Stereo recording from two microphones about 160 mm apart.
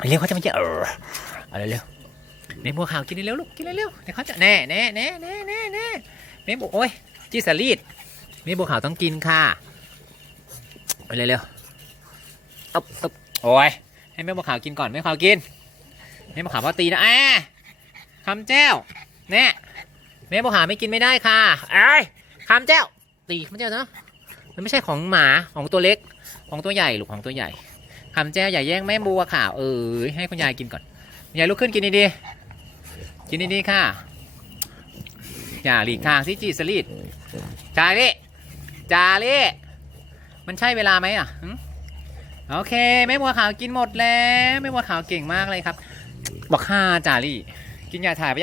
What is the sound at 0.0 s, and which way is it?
Speech, centre (ahead or behind).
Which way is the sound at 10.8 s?
20° right (ahead or behind).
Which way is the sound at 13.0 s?
5° right (ahead or behind).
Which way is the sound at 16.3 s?
5° left (ahead or behind).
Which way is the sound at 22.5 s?
15° right (ahead or behind).